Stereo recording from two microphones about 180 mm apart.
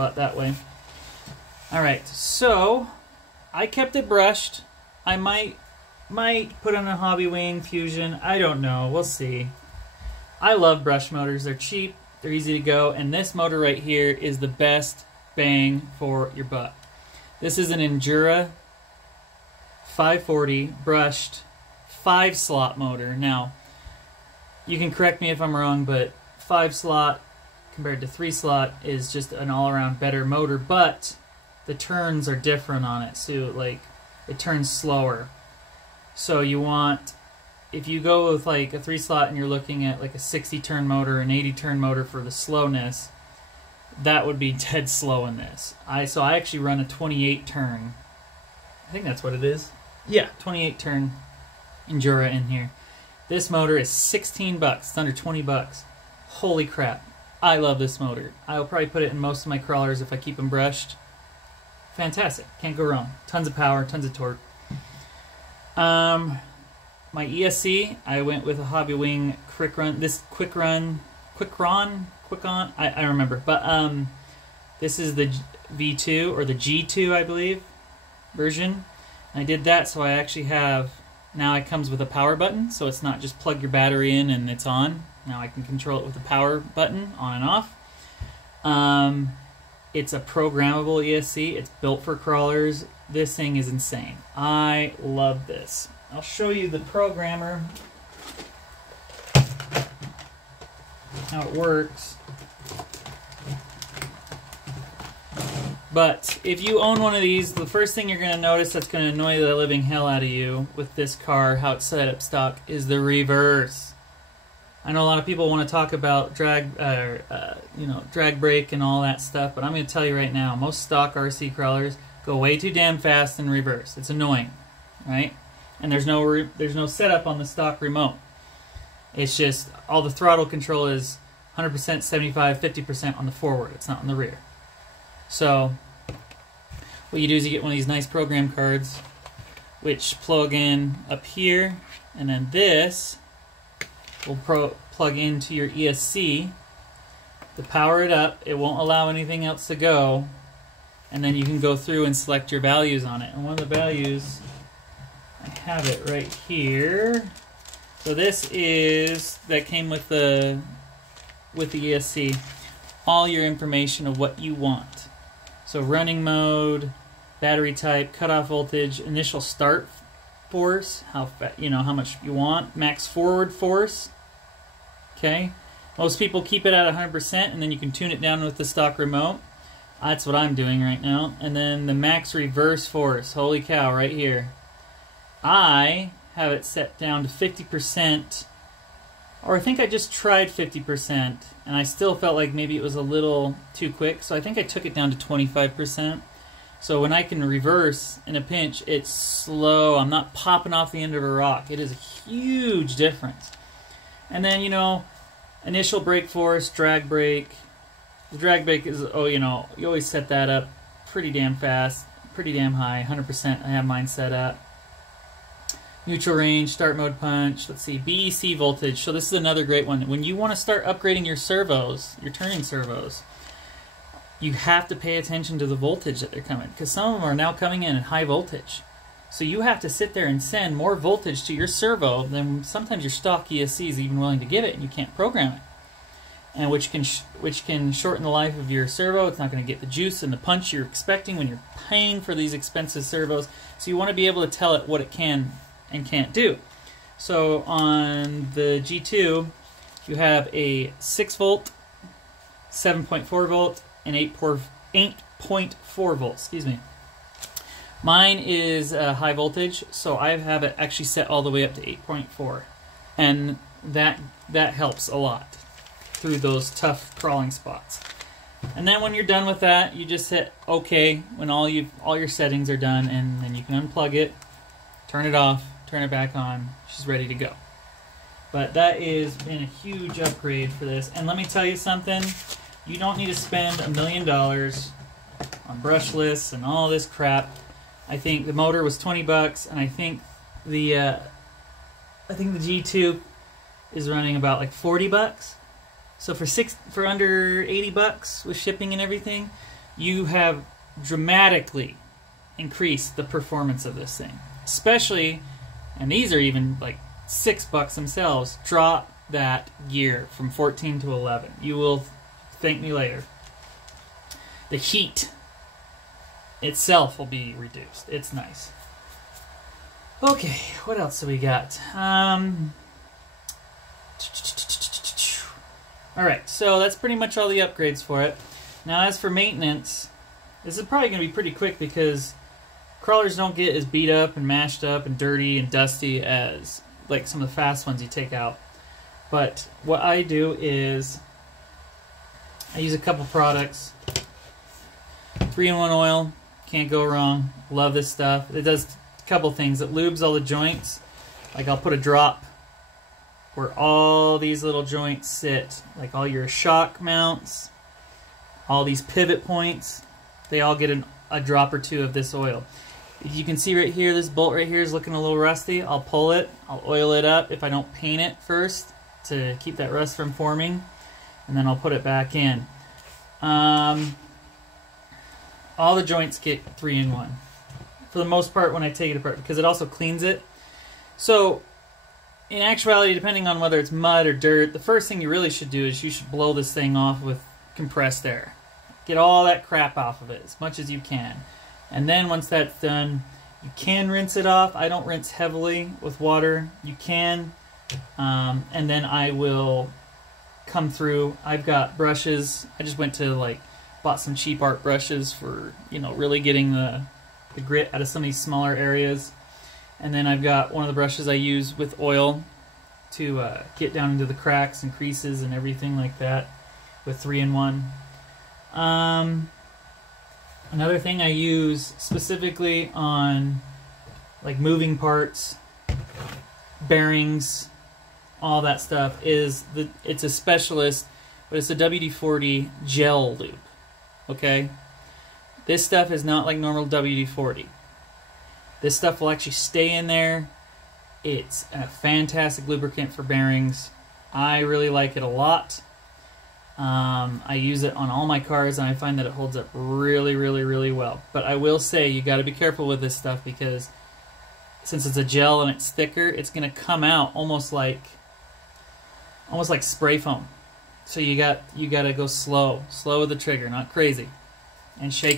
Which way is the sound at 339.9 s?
25° right (ahead or behind).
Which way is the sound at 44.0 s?
30° right (ahead or behind).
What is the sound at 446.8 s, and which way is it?
Speech, 25° right (ahead or behind).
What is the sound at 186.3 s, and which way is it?
Speech, 30° right (ahead or behind).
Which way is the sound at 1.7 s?
25° right (ahead or behind).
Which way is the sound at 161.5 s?
30° right (ahead or behind).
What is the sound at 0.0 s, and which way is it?
Speech, 25° right (ahead or behind).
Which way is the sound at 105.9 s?
30° right (ahead or behind).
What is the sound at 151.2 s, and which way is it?
Speech, 30° right (ahead or behind).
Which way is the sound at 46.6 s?
25° right (ahead or behind).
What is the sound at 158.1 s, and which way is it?
Speech, 35° right (ahead or behind).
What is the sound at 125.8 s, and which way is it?
Speech, 35° right (ahead or behind).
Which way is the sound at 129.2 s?
20° right (ahead or behind).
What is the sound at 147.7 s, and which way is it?
Speech, 25° right (ahead or behind).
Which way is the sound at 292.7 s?
20° right (ahead or behind).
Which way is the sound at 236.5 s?
25° right (ahead or behind).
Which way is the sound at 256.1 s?
25° right (ahead or behind).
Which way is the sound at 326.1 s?
25° right (ahead or behind).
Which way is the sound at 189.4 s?
25° right (ahead or behind).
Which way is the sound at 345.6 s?
30° right (ahead or behind).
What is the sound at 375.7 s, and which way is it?
Speech, 20° right (ahead or behind).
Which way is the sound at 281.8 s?
30° right (ahead or behind).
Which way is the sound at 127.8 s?
30° right (ahead or behind).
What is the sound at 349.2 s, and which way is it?
Speech, 25° right (ahead or behind).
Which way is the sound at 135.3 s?
25° right (ahead or behind).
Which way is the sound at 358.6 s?
15° right (ahead or behind).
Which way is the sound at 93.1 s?
25° right (ahead or behind).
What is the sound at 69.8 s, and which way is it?
Speech, 30° right (ahead or behind).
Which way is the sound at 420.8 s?
25° right (ahead or behind).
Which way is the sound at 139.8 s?
35° right (ahead or behind).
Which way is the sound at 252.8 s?
30° right (ahead or behind).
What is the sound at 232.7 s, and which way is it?
Speech, 25° right (ahead or behind).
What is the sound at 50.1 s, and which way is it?
Speech, 10° right (ahead or behind).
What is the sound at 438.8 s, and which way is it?
Speech, 25° right (ahead or behind).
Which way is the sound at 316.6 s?
25° right (ahead or behind).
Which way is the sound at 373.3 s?
20° right (ahead or behind).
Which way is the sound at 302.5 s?
35° right (ahead or behind).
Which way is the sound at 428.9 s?
20° right (ahead or behind).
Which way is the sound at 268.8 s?
30° right (ahead or behind).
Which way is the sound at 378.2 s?
15° right (ahead or behind).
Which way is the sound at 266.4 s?
25° right (ahead or behind).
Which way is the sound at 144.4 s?
25° right (ahead or behind).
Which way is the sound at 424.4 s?
20° right (ahead or behind).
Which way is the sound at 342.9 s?
25° right (ahead or behind).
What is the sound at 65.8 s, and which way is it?
Speech, 25° right (ahead or behind).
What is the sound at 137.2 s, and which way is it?
Speech, 30° right (ahead or behind).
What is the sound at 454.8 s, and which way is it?
Speech, 25° right (ahead or behind).